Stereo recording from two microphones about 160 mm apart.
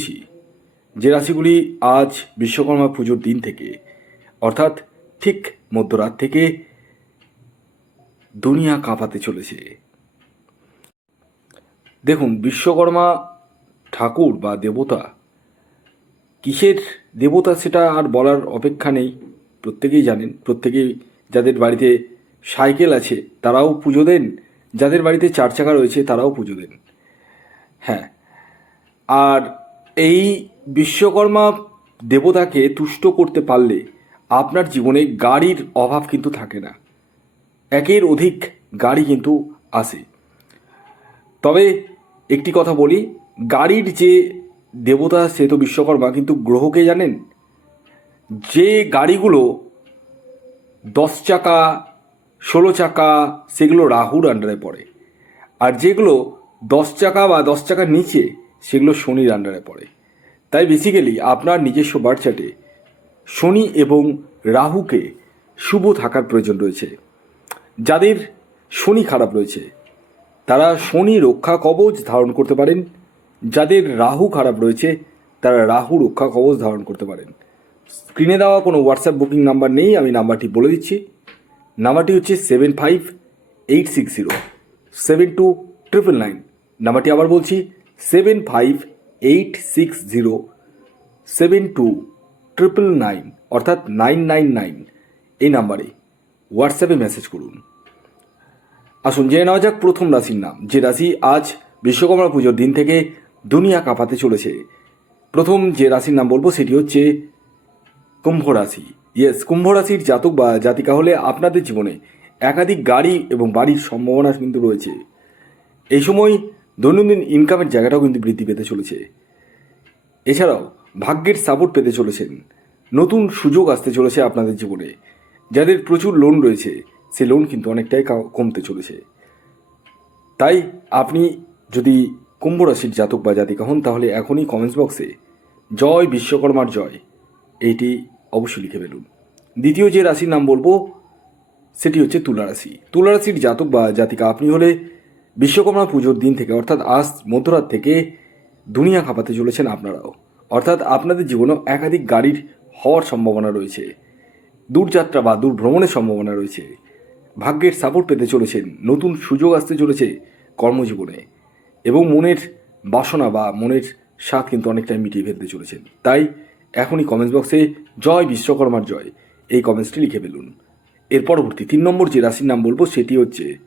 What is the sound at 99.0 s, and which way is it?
Speech, 15° right (ahead or behind).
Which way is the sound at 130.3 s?
15° right (ahead or behind).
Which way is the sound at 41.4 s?
15° right (ahead or behind).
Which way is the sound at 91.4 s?
15° right (ahead or behind).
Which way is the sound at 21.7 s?
10° right (ahead or behind).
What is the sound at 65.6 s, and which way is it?
Speech, 10° right (ahead or behind).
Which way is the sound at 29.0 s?
15° right (ahead or behind).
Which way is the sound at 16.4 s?
10° right (ahead or behind).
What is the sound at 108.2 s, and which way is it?
Speech, 10° right (ahead or behind).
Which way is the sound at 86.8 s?
15° right (ahead or behind).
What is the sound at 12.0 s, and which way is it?
Speech, 10° right (ahead or behind).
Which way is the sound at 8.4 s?
10° right (ahead or behind).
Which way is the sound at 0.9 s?
10° right (ahead or behind).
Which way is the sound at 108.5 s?
15° right (ahead or behind).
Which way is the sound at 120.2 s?
15° right (ahead or behind).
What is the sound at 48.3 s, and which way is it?
Speech, 10° right (ahead or behind).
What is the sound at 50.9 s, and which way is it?
A man's voice, 15° right (ahead or behind).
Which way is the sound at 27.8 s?
15° right (ahead or behind).